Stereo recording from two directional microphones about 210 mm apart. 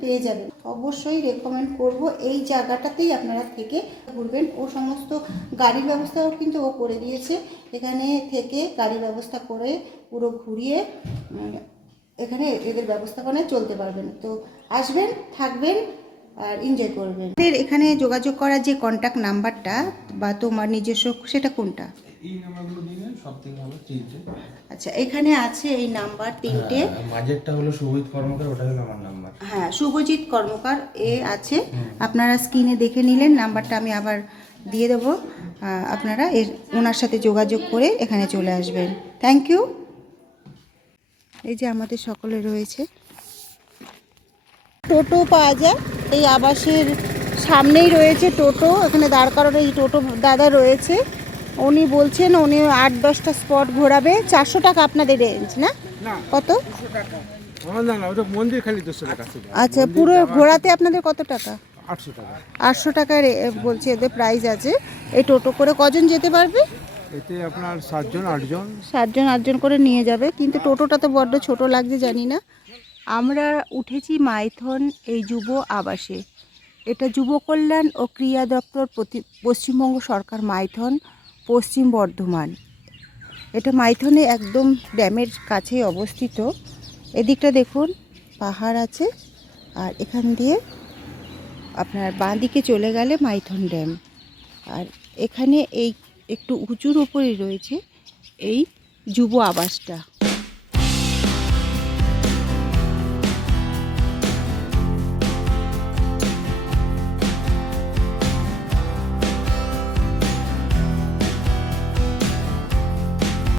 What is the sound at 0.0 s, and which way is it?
A woman's voice, 20° right (ahead or behind).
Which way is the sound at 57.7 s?
Centre (ahead or behind).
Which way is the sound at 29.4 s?
Centre (ahead or behind).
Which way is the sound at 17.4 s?
Centre (ahead or behind).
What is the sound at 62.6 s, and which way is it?
Speech, 15° left (ahead or behind).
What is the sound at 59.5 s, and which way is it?
Speech, 15° left (ahead or behind).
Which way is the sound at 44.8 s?
20° left (ahead or behind).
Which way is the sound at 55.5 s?
15° left (ahead or behind).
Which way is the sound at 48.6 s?
15° left (ahead or behind).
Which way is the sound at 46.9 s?
40° right (ahead or behind).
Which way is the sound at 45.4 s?
25° left (ahead or behind).